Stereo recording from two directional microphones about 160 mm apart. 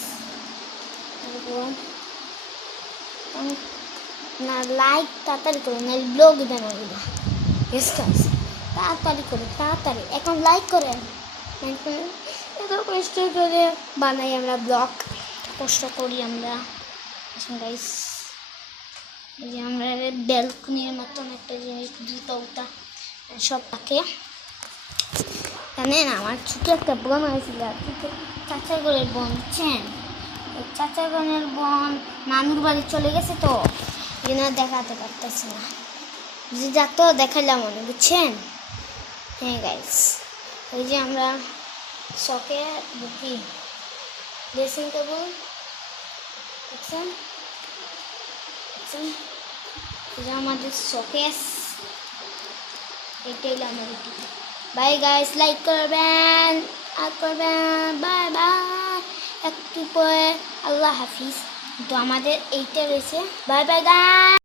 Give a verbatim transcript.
না লাইক তাড়াতাড়ি করুন, না ব্লগ দেন ওগুলো। ইয়েস গাইস, তাড়াতাড়ি করুন, তাড়াতাড়ি এখন লাইক করেন, লাইক করেন। এত কষ্ট করে বানাই আমরা ব্লগ, কষ্ট করি আমরা। গাইস এই যে আমরা ব্যালকনির মতন একটা জিনিস দুটো ওটা সব থাকে জানেন। আমার ছোটো একটা বোন হয়েছিল, চাচা করে বোন চেন, চাচা বোনের বোন নানুর বাড়ি চলে গেছে, তো এই জন্য দেখাতে পারতেছে না, যে যা তো দেখালাম মনে, বুঝছেন? হ্যাঁ গাইস, ওই যে আমরা শখে বুকি ড্রেসিং টেবিল দেখছেন, এটা আমাদের শোকেস, এটাই আমাদের। বাই গাইস, লাইক করবেন আর করবেন, বাই বাই, একটু পরে আল্লাহ হাফিজ। তো আমাদের এইটা রয়েছে, বাই বাই গাইস।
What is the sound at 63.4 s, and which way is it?
A child's voice, 20° left (ahead or behind).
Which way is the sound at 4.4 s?
20° left (ahead or behind).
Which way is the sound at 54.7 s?
20° left (ahead or behind).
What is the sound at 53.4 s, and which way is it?
Speech, 40° left (ahead or behind).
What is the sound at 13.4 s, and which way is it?
Child singing, 20° left (ahead or behind).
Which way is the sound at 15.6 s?
5° left (ahead or behind).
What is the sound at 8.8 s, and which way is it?
A child's voice, 25° left (ahead or behind).